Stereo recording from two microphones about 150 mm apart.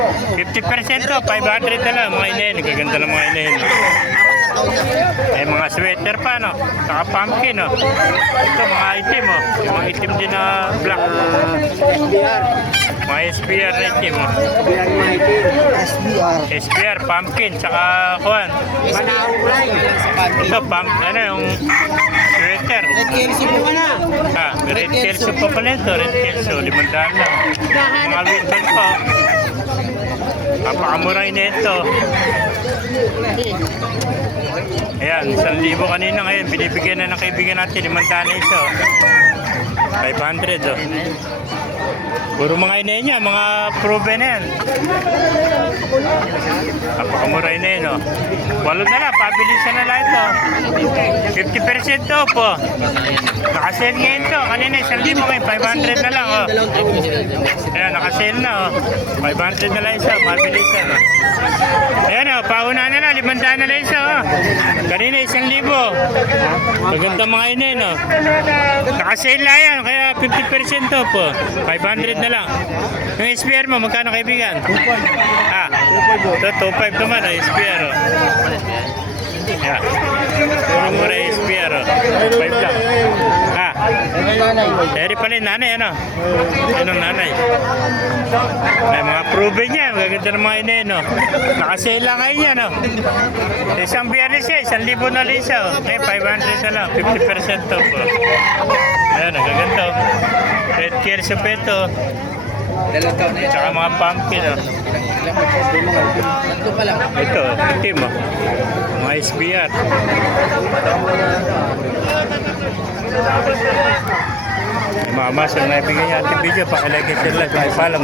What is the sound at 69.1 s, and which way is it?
Speech, 20° right (ahead or behind).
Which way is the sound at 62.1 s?
15° right (ahead or behind).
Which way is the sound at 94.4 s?
20° right (ahead or behind).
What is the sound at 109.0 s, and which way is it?
Speech, 25° right (ahead or behind).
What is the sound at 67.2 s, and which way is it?
Speech, 35° right (ahead or behind).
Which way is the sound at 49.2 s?
15° right (ahead or behind).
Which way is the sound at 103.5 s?
5° right (ahead or behind).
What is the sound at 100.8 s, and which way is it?
Speech, centre (ahead or behind).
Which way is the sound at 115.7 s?
20° left (ahead or behind).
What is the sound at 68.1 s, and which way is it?
Speech, 15° left (ahead or behind).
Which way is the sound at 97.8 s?
20° right (ahead or behind).